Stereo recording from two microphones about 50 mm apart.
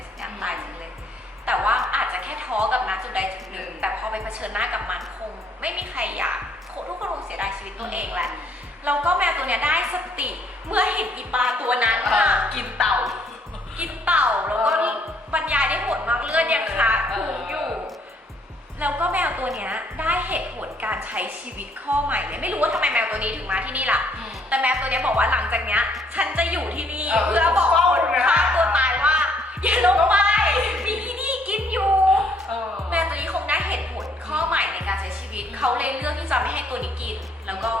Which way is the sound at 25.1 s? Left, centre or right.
Right.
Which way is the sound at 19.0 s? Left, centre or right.
Right.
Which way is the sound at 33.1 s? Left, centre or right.
Right.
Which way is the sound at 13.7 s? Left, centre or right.
Right.